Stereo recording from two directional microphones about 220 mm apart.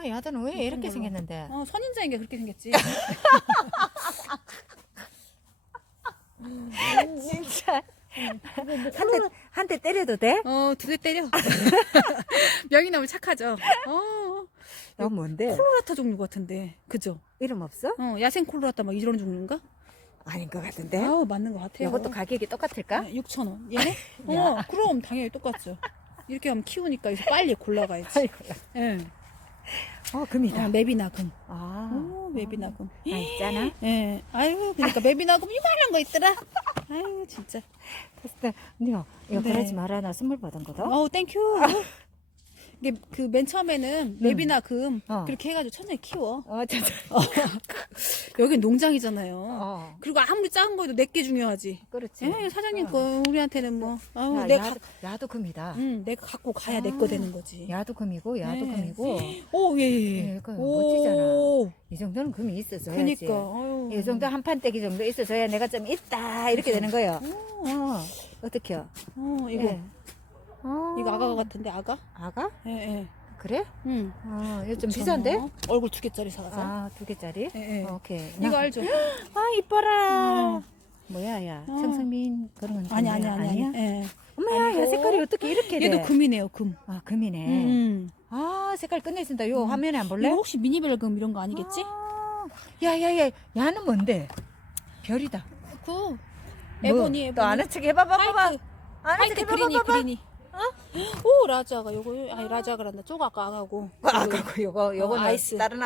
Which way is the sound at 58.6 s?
30° left (ahead or behind).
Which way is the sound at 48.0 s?
40° left (ahead or behind).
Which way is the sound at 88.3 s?
Centre (ahead or behind).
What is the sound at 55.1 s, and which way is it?
Speech, 5° left (ahead or behind).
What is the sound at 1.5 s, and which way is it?
A woman's voice, 35° left (ahead or behind).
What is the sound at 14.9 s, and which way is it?
Speech, 10° left (ahead or behind).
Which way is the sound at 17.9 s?
40° left (ahead or behind).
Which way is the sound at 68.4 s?
10° left (ahead or behind).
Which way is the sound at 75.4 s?
30° left (ahead or behind).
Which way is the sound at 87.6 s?
30° left (ahead or behind).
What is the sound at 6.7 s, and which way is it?
Speech, centre (ahead or behind).